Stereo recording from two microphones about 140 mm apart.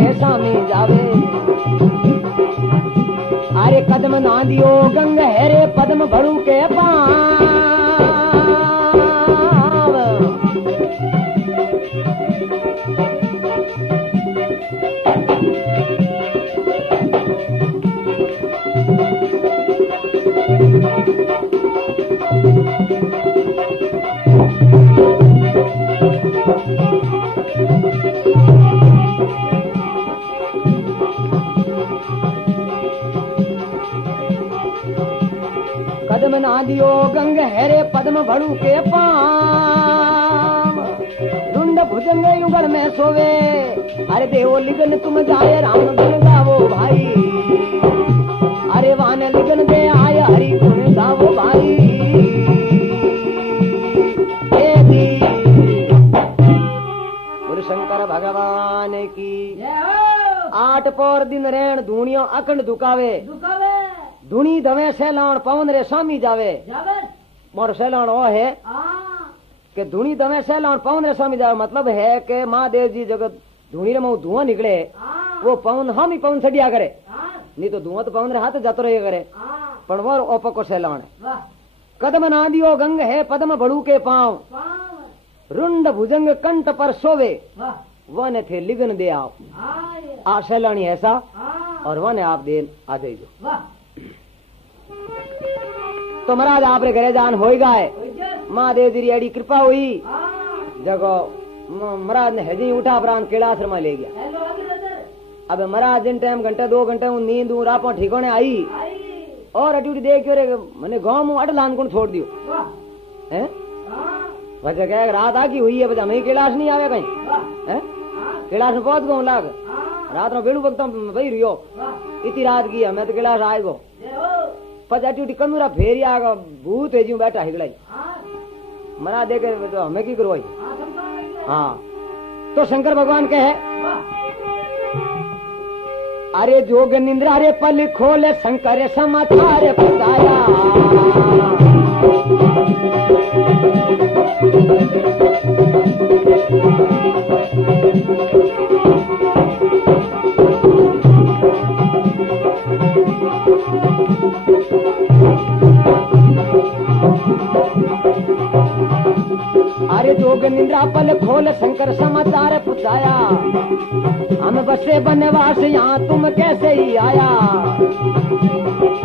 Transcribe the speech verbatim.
ऐसा में जावे। अरे कदम ना दियो गंग हेरे पद्म भरू के पाव। कदम ना दियो गंग हेरे पद्म भड़ू के पाम। रुंड भुजंग युगल में सोवे। अरे देवो लिगन तुम जाए राम गुण गावो भाई। अरे वान लिगन दे आय हरि गुण गावो भाई। गुरु शंकर भगवान की आठ पौर दिन रेण धूणियों अखंड दुकावे। धुनी धवे सैलान पवन रे सामी जावे। मोर सैलान वो है कि धुनी धवे सैलान पवन रे सामी जावे। मतलब है कि महादेव जी जगत धुनी रे में धुआं निकले वो पवन हम ही पवन सडिया करे। नहीं तो धुआं तो पवन रे हाथ जातो रहे करे। पण वो ओपक को सैलान है। कदम ना दियो गंग है पद्म भड़ू के पांव। रुंड भुजंग कंठ पर सोवे। वन थे लिगन दे आप आ सैलानी ऐसा और वन आप दे आ जाइयो। तो महाराज आपरे घरे जान हो गए। महादेव जी अड़ी कृपा हुई जगो महाराज ने हजी उठा प्राण कैलाश्रम ले गया। अब महाराज जिन टाइम घंटे दो घंटे नींद रापो ठिकाने आई और अटी उठी देख मैंने गाँव में अट लान को छोड़ दियो है। वजह क्या रात आकी हुई है बचा मैं कैलाश नहीं आवे कहीं है। कैलाश में पहुंच गो लाग रात में बेड़ू वक्त वही रियो इतनी रात की है मैं तो कैलाश आए गो। पचाटी कमरा फेरी आगा भूत है जी बैठा हिगड़ाई मरा दे के तो हमें की करवाई। हाँ तो शंकर भगवान के है अरे जोग निंद्रा रे पल खोले शंकर समाचार बताया। अरे जोग निंद्रा पल खोल शंकर समाचार पुछाया। हम बसे बनवास यहाँ तुम कैसे ही आया।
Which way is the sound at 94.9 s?
45° right (ahead or behind).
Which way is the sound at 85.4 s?
45° right (ahead or behind).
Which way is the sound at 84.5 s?
45° right (ahead or behind).